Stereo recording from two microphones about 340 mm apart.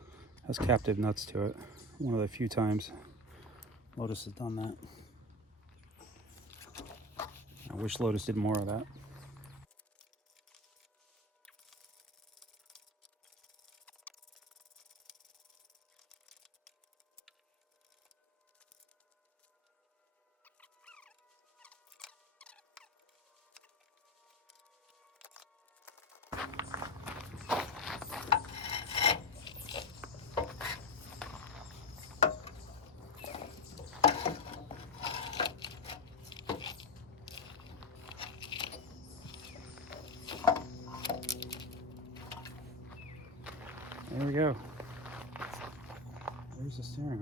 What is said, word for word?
has captive nuts to it. One of the few times Lotus has done that. I wish Lotus did more of that. There we go. There's the steering wheel.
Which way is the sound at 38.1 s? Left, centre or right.
Centre.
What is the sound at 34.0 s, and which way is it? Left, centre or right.
Mechanisms, centre.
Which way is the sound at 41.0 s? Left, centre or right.
Centre.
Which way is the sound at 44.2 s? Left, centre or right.
Centre.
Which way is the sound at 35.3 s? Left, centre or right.
Centre.